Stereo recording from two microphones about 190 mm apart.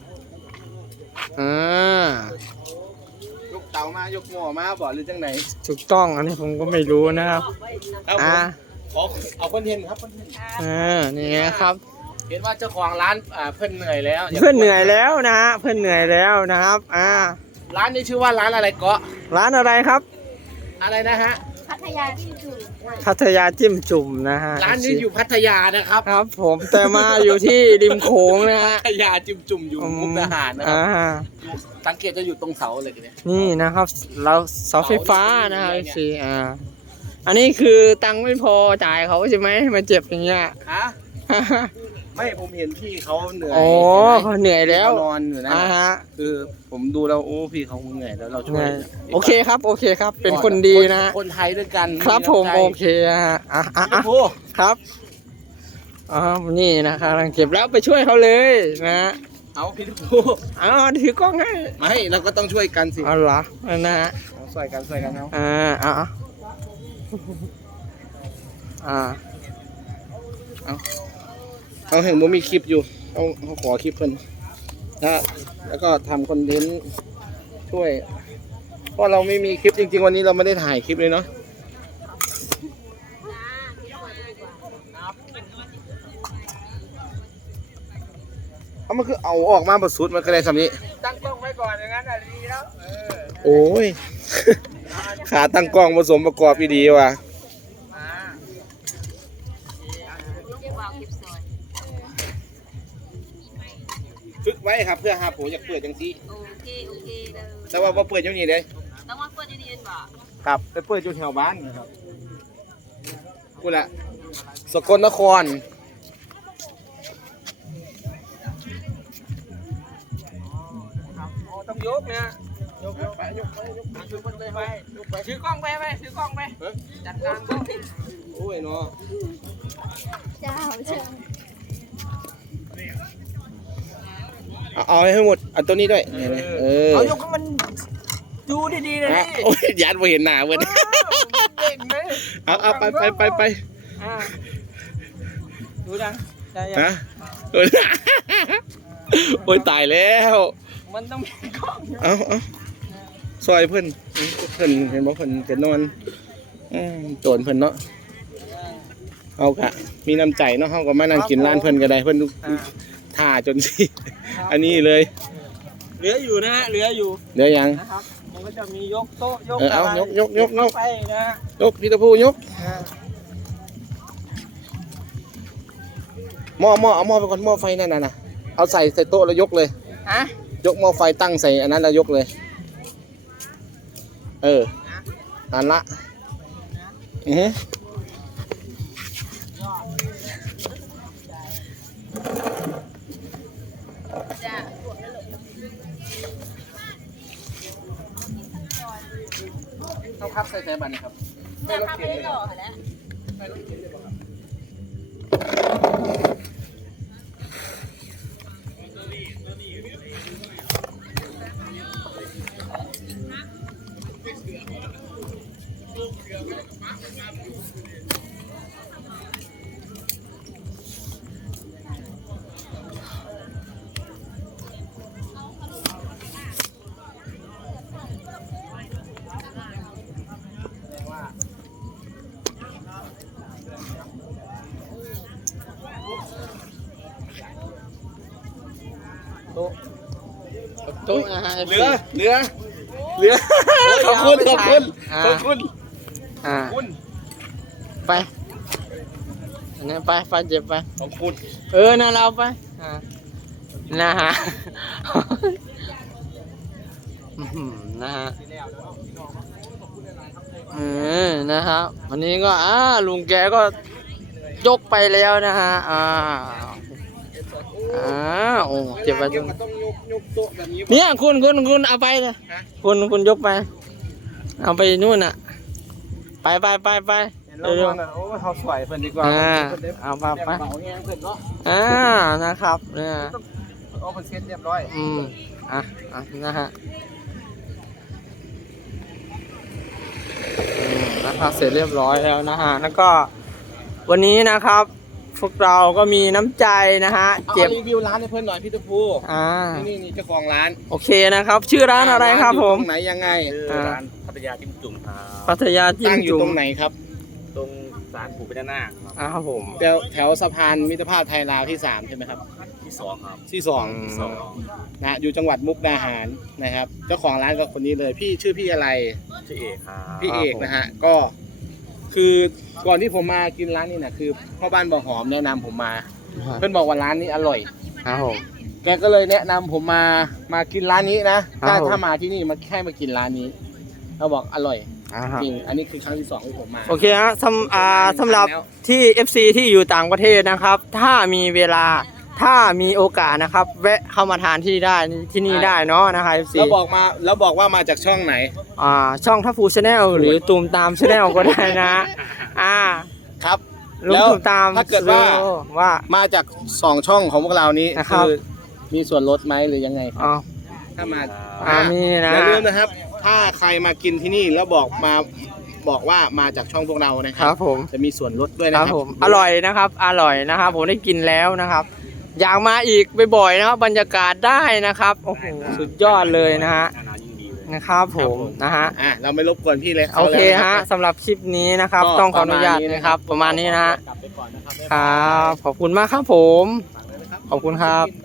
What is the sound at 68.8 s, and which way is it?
Speech, 15° right (ahead or behind).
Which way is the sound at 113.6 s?
55° left (ahead or behind).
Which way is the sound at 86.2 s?
15° right (ahead or behind).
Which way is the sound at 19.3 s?
15° right (ahead or behind).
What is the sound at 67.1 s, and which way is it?
Speech, 35° right (ahead or behind).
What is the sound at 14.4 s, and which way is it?
Speech, 15° right (ahead or behind).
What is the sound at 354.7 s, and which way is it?
Speech, 25° left (ahead or behind).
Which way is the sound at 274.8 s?
35° right (ahead or behind).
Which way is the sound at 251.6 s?
35° right (ahead or behind).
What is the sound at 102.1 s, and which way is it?
Music, 55° left (ahead or behind).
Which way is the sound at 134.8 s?
45° right (ahead or behind).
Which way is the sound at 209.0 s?
55° left (ahead or behind).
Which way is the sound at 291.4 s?
20° left (ahead or behind).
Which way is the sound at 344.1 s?
Centre (ahead or behind).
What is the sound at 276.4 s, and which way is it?
Speech, 25° right (ahead or behind).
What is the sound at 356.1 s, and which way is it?
Speech, 30° left (ahead or behind).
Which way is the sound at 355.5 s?
15° left (ahead or behind).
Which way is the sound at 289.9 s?
55° left (ahead or behind).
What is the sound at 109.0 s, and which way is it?
Vehicle, centre (ahead or behind).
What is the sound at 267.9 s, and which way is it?
Speech, centre (ahead or behind).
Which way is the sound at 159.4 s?
35° right (ahead or behind).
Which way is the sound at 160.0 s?
40° right (ahead or behind).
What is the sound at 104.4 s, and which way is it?
Speech, 40° right (ahead or behind).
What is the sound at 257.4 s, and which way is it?
Speech, 5° right (ahead or behind).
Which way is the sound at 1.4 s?
30° right (ahead or behind).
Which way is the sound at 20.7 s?
65° right (ahead or behind).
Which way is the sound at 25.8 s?
25° right (ahead or behind).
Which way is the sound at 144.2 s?
50° right (ahead or behind).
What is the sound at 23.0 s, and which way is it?
Speech, 15° right (ahead or behind).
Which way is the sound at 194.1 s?
5° right (ahead or behind).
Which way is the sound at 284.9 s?
20° left (ahead or behind).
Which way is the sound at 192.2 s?
Centre (ahead or behind).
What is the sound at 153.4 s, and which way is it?
Speech, 45° right (ahead or behind).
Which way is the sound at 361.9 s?
15° left (ahead or behind).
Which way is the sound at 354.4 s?
10° left (ahead or behind).